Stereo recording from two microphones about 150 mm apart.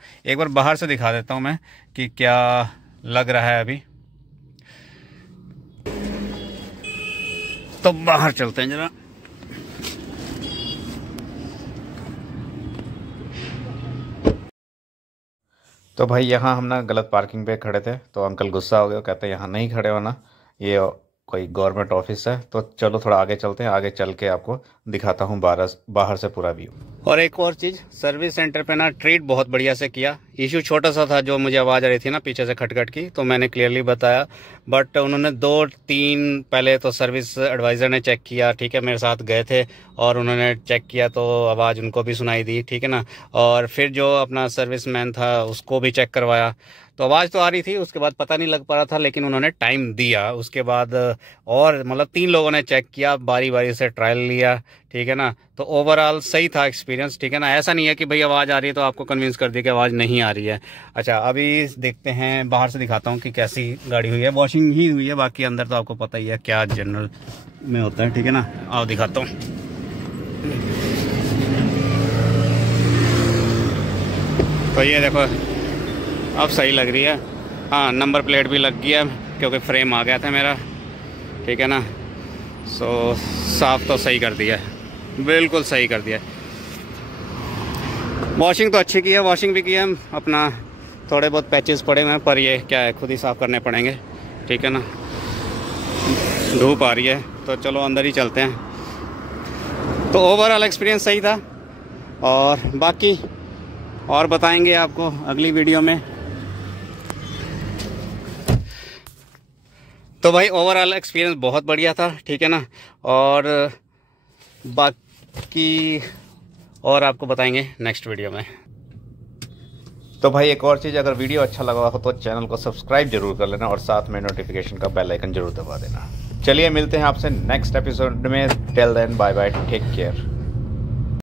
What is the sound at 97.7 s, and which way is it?
Speech, 10° right (ahead or behind).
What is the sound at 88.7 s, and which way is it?
A man's voice, 10° left (ahead or behind).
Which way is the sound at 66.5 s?
Centre (ahead or behind).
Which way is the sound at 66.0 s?
25° right (ahead or behind).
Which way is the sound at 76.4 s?
10° left (ahead or behind).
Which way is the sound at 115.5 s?
20° left (ahead or behind).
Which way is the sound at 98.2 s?
10° left (ahead or behind).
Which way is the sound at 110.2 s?
Centre (ahead or behind).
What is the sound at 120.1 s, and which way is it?
A man's voice, centre (ahead or behind).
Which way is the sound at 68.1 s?
25° right (ahead or behind).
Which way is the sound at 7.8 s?
10° left (ahead or behind).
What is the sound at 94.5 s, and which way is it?
Speech, centre (ahead or behind).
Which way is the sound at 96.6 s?
10° left (ahead or behind).